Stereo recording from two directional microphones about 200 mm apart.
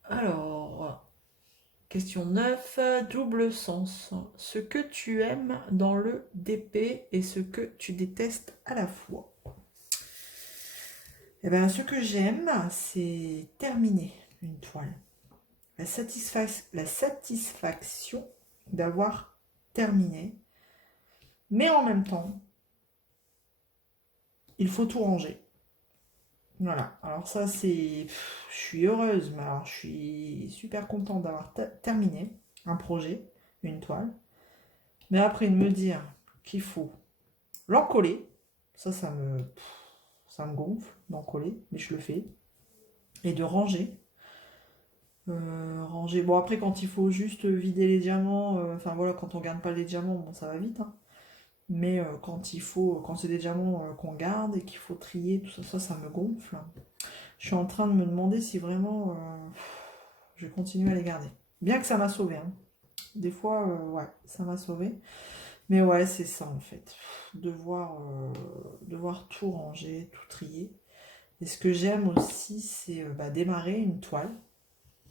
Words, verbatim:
Alors, question neuf, double sens. Ce que tu aimes dans le D P et ce que tu détestes à la fois. Eh bien, ce que j'aime, c'est terminer une toile. La, satisfa- la satisfaction d'avoir terminé. Mais en même temps, il faut tout ranger. Voilà. Alors ça, c'est... Je suis heureuse, mais alors je suis super contente d'avoir terminé un projet, une toile. Mais après, de me dire qu'il faut l'encoller, ça, ça me... Ça me gonfle d'encoller, mais je le fais. Et de ranger. Euh, ranger. Bon, après, quand il faut juste vider les diamants, euh, enfin voilà, quand on garde pas les diamants, bon, ça va vite. Hein. Mais euh, quand il faut, quand c'est des diamants euh, qu'on garde et qu'il faut trier, tout ça, ça, ça me gonfle. Je suis en train de me demander si vraiment euh, je vais continuer à les garder. Bien que ça m'a sauvé. Hein. Des fois, euh, ouais, ça m'a sauvé. Mais ouais, c'est ça en fait, devoir, euh, devoir tout ranger, tout trier. Et ce que j'aime aussi, c'est euh, bah, démarrer une toile.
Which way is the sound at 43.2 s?
35° right (ahead or behind).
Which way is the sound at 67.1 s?
35° right (ahead or behind).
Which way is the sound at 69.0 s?
35° right (ahead or behind).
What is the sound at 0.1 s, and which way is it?
Wail, 45° right (ahead or behind).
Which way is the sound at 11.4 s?
40° right (ahead or behind).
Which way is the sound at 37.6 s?
40° right (ahead or behind).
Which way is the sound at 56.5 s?
30° right (ahead or behind).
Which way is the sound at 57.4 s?
35° right (ahead or behind).